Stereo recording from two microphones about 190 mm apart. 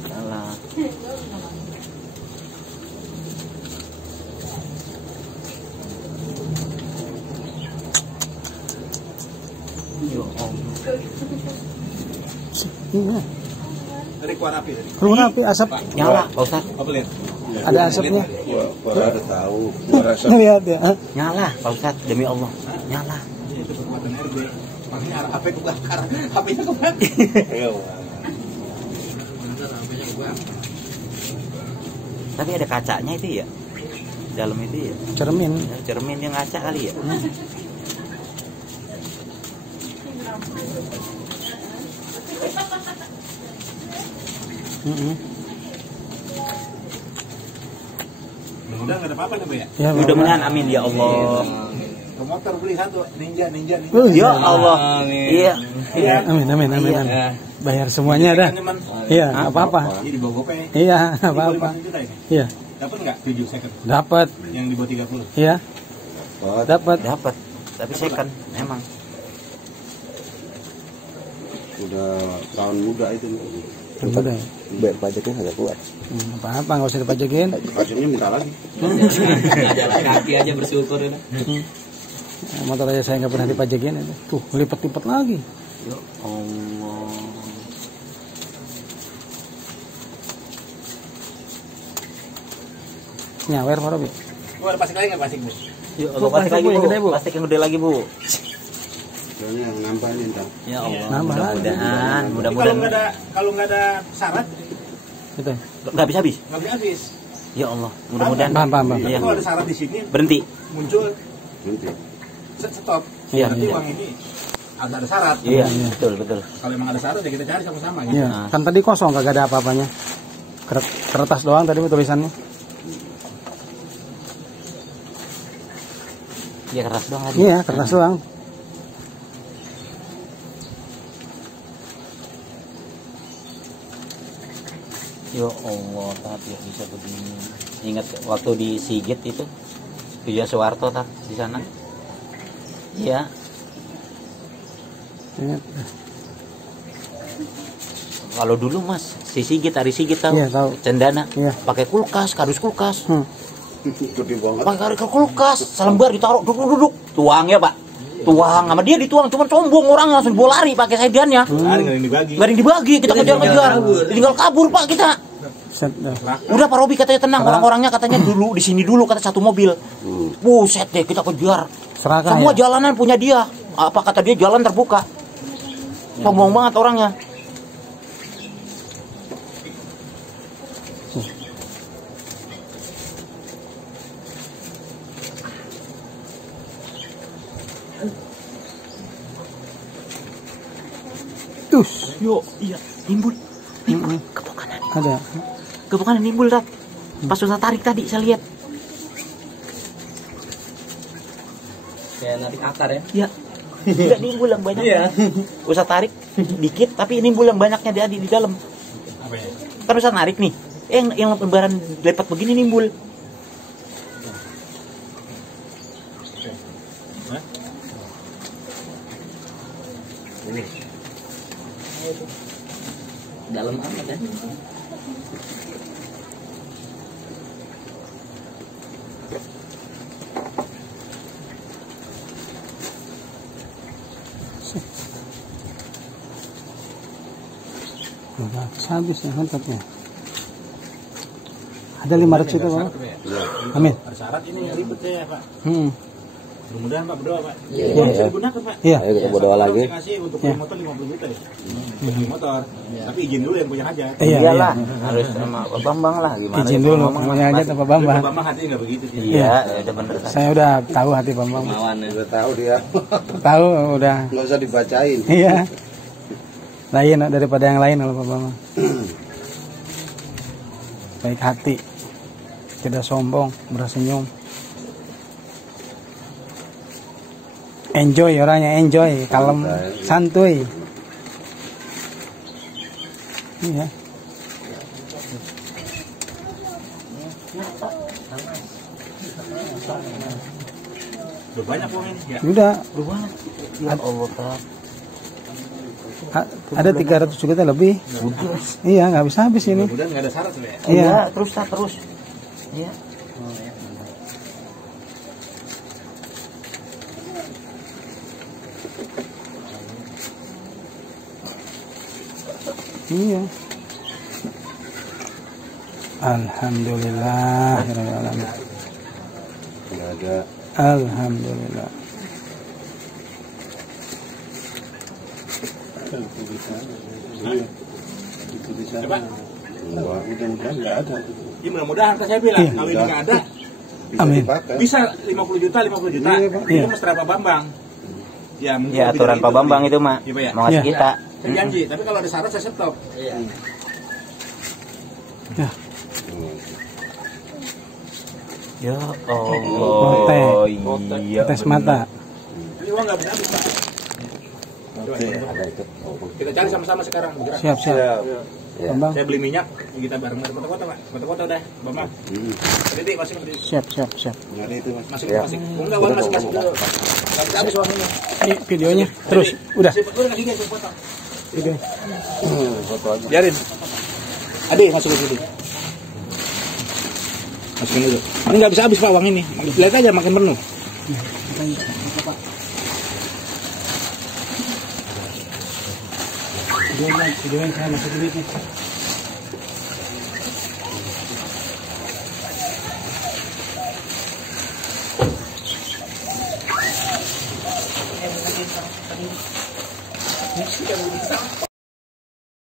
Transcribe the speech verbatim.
Salah. Yo om. Iya. Dari keluar api tadi. Keluar api, asap nyala, Pak Ustaz. Apa lihat? Ada asapnya. Gua ada tahu. Lihat ya. Nyala, Pak Ustaz, demi Allah. Nyala. Itu kekuatan R B. Makanya H P kebakar. H P-nya kebakar. Iya. Tapi ada kacanya itu ya. Dalam itu ya. Cermin. Cermin yang ngaca kali ya. Hmm. Mm-hmm. Mudah nggak ada apa-apa nih, ya? Ya, mudah-mudahan amin ya Allah. Ke motor beli satu ninja ninja ninja. Uh, ya Allah. Iya. Iya. Amin amin amin. amin. Ya. Bayar semuanya dah. Iya, apa-apa. Jadi bawa gope. Iya, apa-apa. Iya. Dapat nggak tujuh second? Dapat. Yang di bawah tiga puluh. Iya. Dapat. Dapat. Tapi second memang. Udah tahun muda itu. Muda. Bayar pajaknya agak kuat. Hmm, apa-apa nggak usah dipajakin. Pajaknya minta lagi. Jalan kaki aja bersyukur ya. Hmm. Motor aja saya nggak pernah dipajakin itu. Tuh lipat-lipat lagi. Ya Allah. Nyawer Pak Robi. Bu ada plastik lagi nggak plastik Bu? Ya Allah plastik lagi Bu. Plastik yang gede lagi Bu. Soalnya yang nambah nih entar. Ya Allah. Mudah-mudahan, mudah-mudahan. Kalau nggak ada kalau nggak ada syarat, gitu. Nggak bisa habis. Nggak bisa habis. Ya Allah, mudah-mudahan. Paham, paham, paham. Kalau ada syarat di sini, berhenti. Muncul, berhenti. Stop. Iya. Berarti uang ini agak ada syarat. Iya, betul, betul. Kalau emang ada syarat ya kita cari sama-sama gitu. Iya. Kan tadi kosong, kagak ada apa-apanya. Kertas doang tadi tulisannya. Iya, kertas doang. Iya, kertas doang. Ya Allah, tapi bisa begini. Ingat waktu di Sigit itu, Puja Soeharto tak di sana? Iya. Ingat. Kalau dulu Mas, si Sigit, Ari Sigit tahu? Iya, tahu. Cendana, iya. Pakai kulkas, kardus kulkas. Hmm. Pakai kardus kulkas, selembar ditaruh, duduk-duduk, tuang ya Pak. Tuang sama dia dituang, cuma sombong orang langsung bola lari pakai sediannya. Hmm. Nggak ada yang dibagi. Nggak ada yang dibagi, kita kejar-kejar. Tinggal kabur Pak kita. Udah Pak Robi katanya tenang, orang-orangnya katanya dulu di sini dulu kata satu mobil. Buset deh kita kejar. Seraka, semua ya? Jalanan punya dia. Apa kata dia jalan terbuka. Sombong banget orangnya. Tus, yo, iya, nimbul, nimbul, hmm. Ke kanan. Ada. Ke kanan nimbul tak. Pas sudah tarik tadi saya lihat. Kayak narik akar ya? Iya. Tidak nimbul yang banyak. Iya. Usah tarik dikit, tapi nimbul yang banyaknya dia di, di dalam. Apa ya? Kan usah narik nih. Eh, yang lembaran lepat begini nimbul. Né? Dalam amat ya. Habis ya, mantapnya. Ada lima ratus itu Pak. Amin. Bersyarat ini ribetnya ya Pak. Hmm. Mudah-mudahan Pak berdoa Pak. Iya. Uang bisa digunakan Pak. Iya. Ayo kita berdoa lagi. Saya kasih untuk beli motor lima puluh juta ya. Untuk beli motor. Tapi izin dulu yang punya hajat. Iyalah. Harus sama Pak Bambang lah gimana. Izin dulu punya hajat sama Pak Bambang. Pak Bambang hati enggak begitu sih. Iya, udah benar. Saya udah tahu hati Pak Bambang. Udah tahu dia. Tahu udah. Enggak usah dibacain. Iya. Lain daripada yang lain kalau Pak Bambang. Baik hati, tidak sombong, bersenyum, enjoy orangnya, enjoy, kalem, santuy. Iya. Udah banyak uang ini ya? Udah. Udah. Ya Allah Pak. Ada tiga ratus juta lebih. Udah. Iya, nggak bisa habis ini. Udah nggak ada syarat ya? Iya, terus tak terus. Iya. Iya. Alhamdulillah. Alhamdulillah. Coba. Mudah-mudahan nggak ada. Ya mudah-mudahan saya bilang iya. Kalau ini nggak ada, amin. Bisa lima puluh juta, lima puluh juta. Iya, itu iya. Mesra Pak Bambang. Ya, ya aturan Pak Bambang itu mah. Ya, mau ngasih ya. Kita. Ya, saya janji. Hmm. Tapi kalau ada syarat saya stop. Iya. Ya. Ya Allah. Iya. Tes mata. Ini uang nggak bisa habis Pak. Kita cari sama-sama sekarang. Siap, siap. Ya. Bambang. Saya beli minyak, kita bareng-bareng kota-kota Pak. Kota-kota udah, Bambang. Hmm. Jadi masing-masing. Siap, siap, siap. Enggak ada itu Mas. Masing-masing. Enggak uang masing-masing dulu. Enggak habis uangnya. Ini videonya. Terus, udah. Udah enggak gini foto. Video. Foto aja. Biarin. Ade, masuk ke sini. Masukin dulu. Ini enggak bisa habis Pak uang ini. Lihat aja makin penuh. Videonya, videonya saya masuk dulu nih.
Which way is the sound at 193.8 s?
Centre (ahead or behind).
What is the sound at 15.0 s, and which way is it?
Speech, 20° left (ahead or behind).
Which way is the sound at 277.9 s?
30° left (ahead or behind).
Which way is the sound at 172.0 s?
15° left (ahead or behind).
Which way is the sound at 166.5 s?
Centre (ahead or behind).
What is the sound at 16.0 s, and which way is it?
Speech, centre (ahead or behind).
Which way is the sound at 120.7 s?
10° left (ahead or behind).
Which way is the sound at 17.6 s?
20° left (ahead or behind).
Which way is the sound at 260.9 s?
25° left (ahead or behind).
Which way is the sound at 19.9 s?
20° left (ahead or behind).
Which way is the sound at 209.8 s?
Centre (ahead or behind).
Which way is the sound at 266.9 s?
30° left (ahead or behind).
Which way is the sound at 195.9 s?
Centre (ahead or behind).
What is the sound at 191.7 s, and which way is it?
Speech, 30° left (ahead or behind).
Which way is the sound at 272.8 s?
30° left (ahead or behind).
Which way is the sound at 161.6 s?
15° left (ahead or behind).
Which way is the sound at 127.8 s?
20° left (ahead or behind).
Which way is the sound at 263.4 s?
40° left (ahead or behind).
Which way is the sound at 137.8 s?
Centre (ahead or behind).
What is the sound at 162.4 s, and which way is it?
Speech, centre (ahead or behind).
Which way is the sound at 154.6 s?
Centre (ahead or behind).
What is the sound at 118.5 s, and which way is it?
Speech, 15° left (ahead or behind).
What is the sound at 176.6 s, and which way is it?
A man's voice, 5° left (ahead or behind).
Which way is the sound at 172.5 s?
Centre (ahead or behind).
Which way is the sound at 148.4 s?
Centre (ahead or behind).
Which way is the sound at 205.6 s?
Centre (ahead or behind).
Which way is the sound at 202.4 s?
40° left (ahead or behind).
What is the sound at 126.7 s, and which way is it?
Speech, 5° right (ahead or behind).